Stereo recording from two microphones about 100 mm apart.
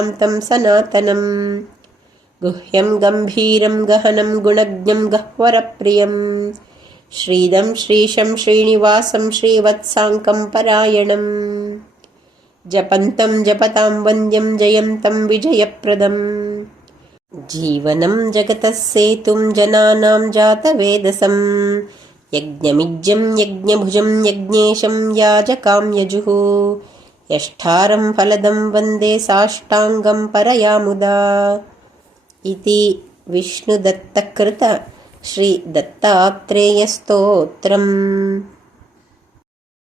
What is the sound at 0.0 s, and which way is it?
A woman's voice, 35° right (ahead or behind).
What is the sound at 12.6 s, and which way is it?
A woman's voice, 45° right (ahead or behind).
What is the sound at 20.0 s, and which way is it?
Speech, 35° right (ahead or behind).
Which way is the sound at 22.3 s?
45° right (ahead or behind).